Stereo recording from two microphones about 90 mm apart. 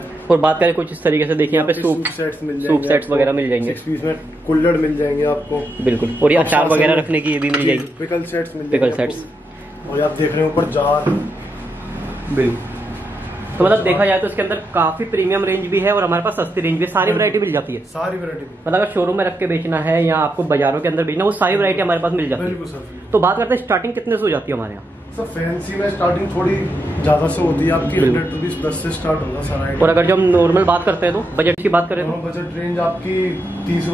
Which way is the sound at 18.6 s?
20° right (ahead or behind).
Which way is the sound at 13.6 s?
20° right (ahead or behind).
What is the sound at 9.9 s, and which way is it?
Speech, 20° left (ahead or behind).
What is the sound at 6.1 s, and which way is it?
A man's voice, 20° right (ahead or behind).